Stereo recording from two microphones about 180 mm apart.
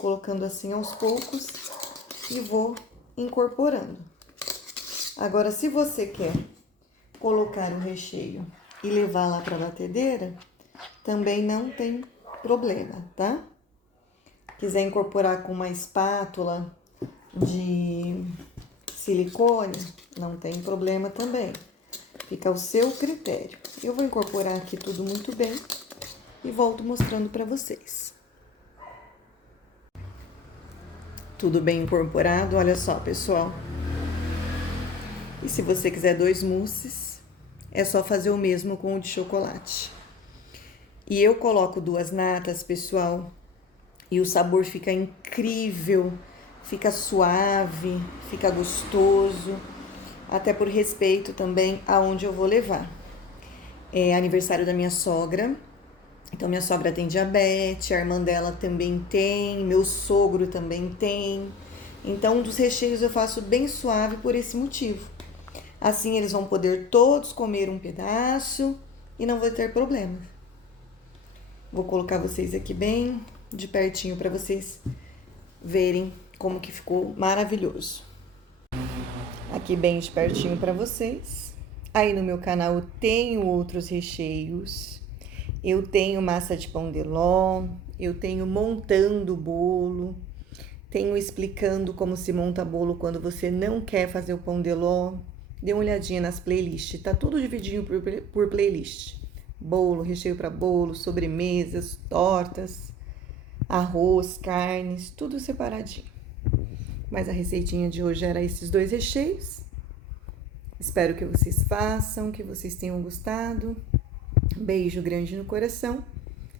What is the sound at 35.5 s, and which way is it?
A woman's voice, 55° left (ahead or behind).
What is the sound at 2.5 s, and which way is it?
A woman's voice, 40° left (ahead or behind).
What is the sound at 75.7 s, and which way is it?
Speech, 55° left (ahead or behind).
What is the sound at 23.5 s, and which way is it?
Speech, 40° left (ahead or behind).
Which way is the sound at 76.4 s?
45° left (ahead or behind).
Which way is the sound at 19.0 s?
40° left (ahead or behind).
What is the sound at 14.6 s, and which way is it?
A woman's voice, 45° left (ahead or behind).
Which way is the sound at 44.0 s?
50° left (ahead or behind).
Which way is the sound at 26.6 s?
45° left (ahead or behind).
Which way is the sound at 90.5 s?
5° right (ahead or behind).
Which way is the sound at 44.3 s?
55° left (ahead or behind).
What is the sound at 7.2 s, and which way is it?
A woman's voice, 40° left (ahead or behind).